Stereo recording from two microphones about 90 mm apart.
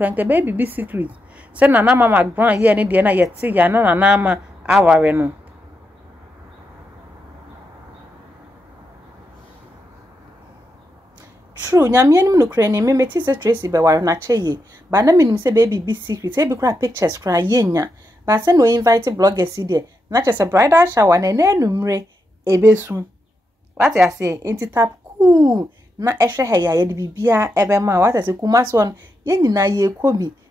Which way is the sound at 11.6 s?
35° right (ahead or behind).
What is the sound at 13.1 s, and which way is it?
Speech, 55° right (ahead or behind).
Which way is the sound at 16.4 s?
35° right (ahead or behind).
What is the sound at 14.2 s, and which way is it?
Speech, 55° right (ahead or behind).